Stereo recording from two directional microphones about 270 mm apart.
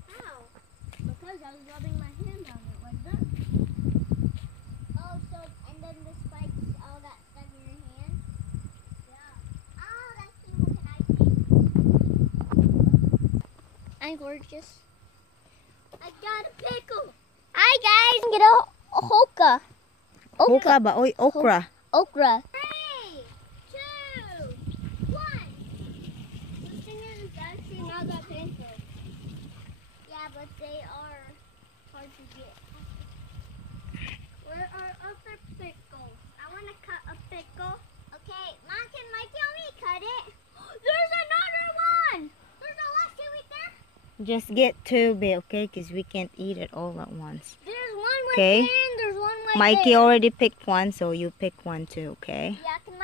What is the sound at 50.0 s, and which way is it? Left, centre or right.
Speech, centre.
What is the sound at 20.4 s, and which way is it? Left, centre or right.
Speech, centre.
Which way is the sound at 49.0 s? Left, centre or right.
Left.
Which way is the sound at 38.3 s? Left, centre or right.
Left.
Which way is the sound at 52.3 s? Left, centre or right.
Centre.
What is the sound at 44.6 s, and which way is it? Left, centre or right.
Speech, centre.